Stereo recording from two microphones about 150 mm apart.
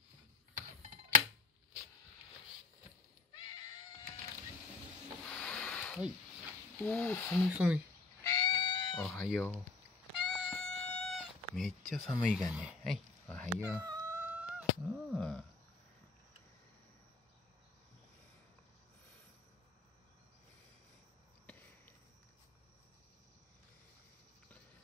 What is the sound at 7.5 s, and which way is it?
Speech, 5° right (ahead or behind).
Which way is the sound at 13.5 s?
20° right (ahead or behind).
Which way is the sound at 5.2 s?
5° left (ahead or behind).